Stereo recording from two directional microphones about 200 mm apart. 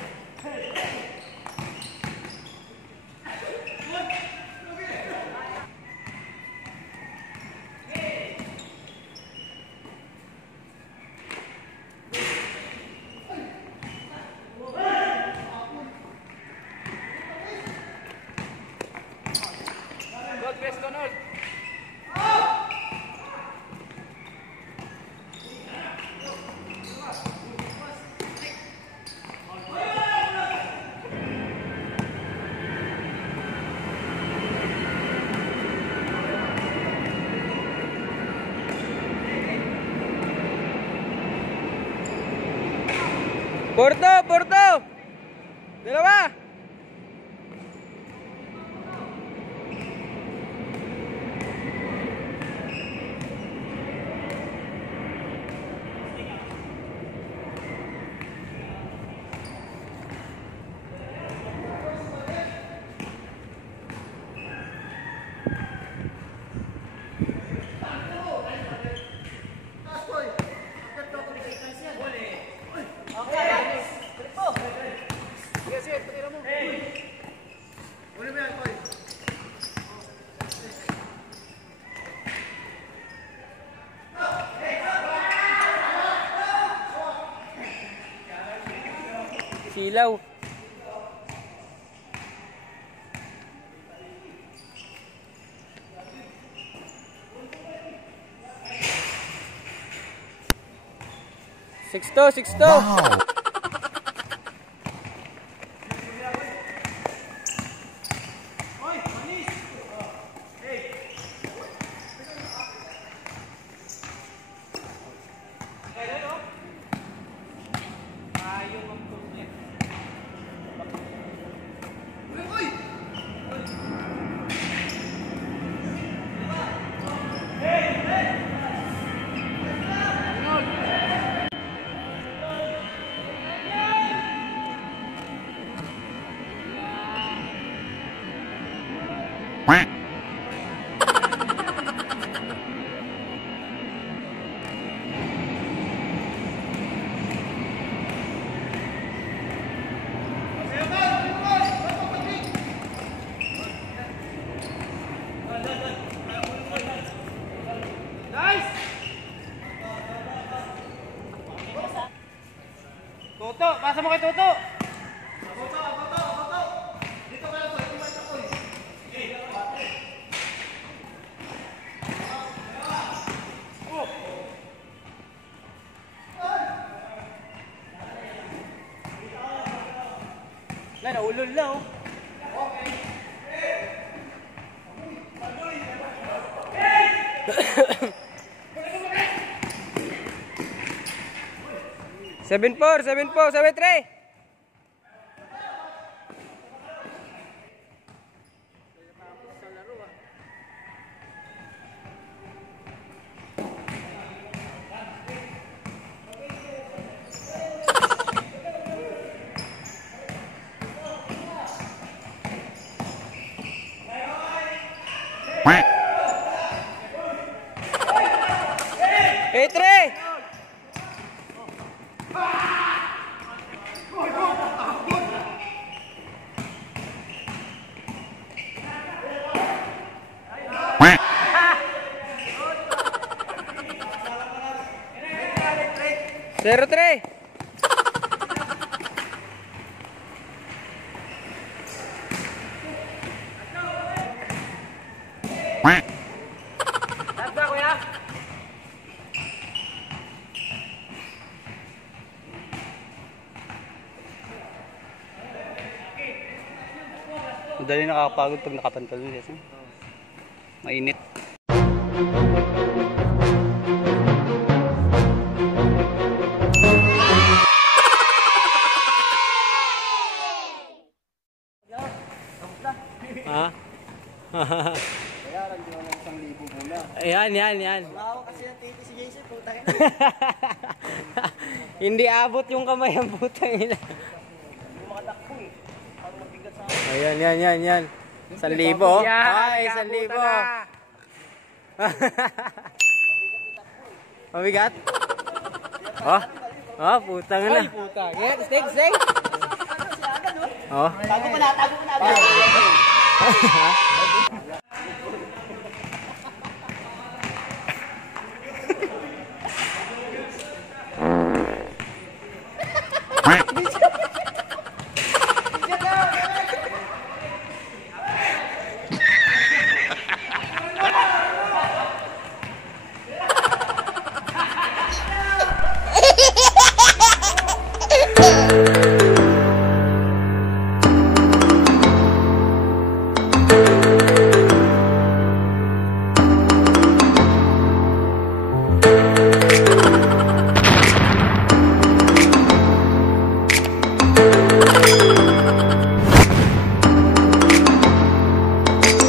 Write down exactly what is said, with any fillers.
Porto, Porto! Dalawa! Silaw. Sixto, sixto. Wow. Toto, pasa mo kay Toto. Toto, Toto, Toto. Dito ka lang to, ito ito ko. Okay, bate. Oh. Na naulol na oh. Okay. Seven four, seven four, seven three. Tapos sa laro ah. Hey, Trey! Zero, Trey! Tanda, kuya! Madali nakakapagod pag nakapantalon kasi mainit. Ha? Bayaran nyo ng isang libo muna. Ayan, yan, yan. Wala ako kasi ng titi si Jason, putang ina. Hindi abot yung kamay ang putang ina. Hindi makadakpo eh. Parang mabigat sa akin. Ayan, yan, yan, yan. Isang libo. Ay, isang libo. Mabigat? Oh, oh, putang ina. Ay, putang. Yan, stay, stay. Oh. Tago ko na, tago ko na.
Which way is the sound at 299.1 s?
Centre (ahead or behind).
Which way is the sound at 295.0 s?
Centre (ahead or behind).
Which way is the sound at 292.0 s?
15° left (ahead or behind).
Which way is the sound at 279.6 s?
30° left (ahead or behind).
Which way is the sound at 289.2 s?
10° left (ahead or behind).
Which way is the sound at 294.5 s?
20° left (ahead or behind).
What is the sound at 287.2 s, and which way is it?
Speech, 20° left (ahead or behind).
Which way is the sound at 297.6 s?
25° right (ahead or behind).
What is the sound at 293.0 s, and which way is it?
Ding, centre (ahead or behind).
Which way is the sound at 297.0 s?
10° left (ahead or behind).